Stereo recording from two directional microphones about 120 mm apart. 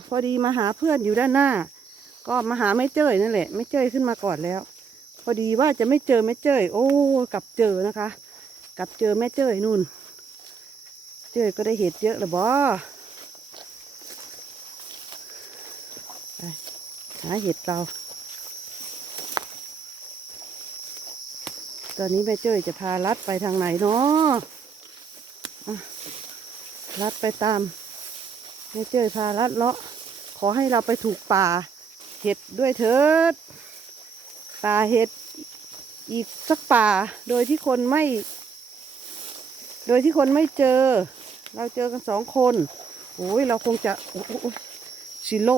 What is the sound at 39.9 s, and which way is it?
Speech, 20° right (ahead or behind).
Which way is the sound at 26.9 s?
35° right (ahead or behind).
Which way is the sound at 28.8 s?
35° right (ahead or behind).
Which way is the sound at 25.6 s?
25° right (ahead or behind).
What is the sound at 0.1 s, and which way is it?
Speech, 35° right (ahead or behind).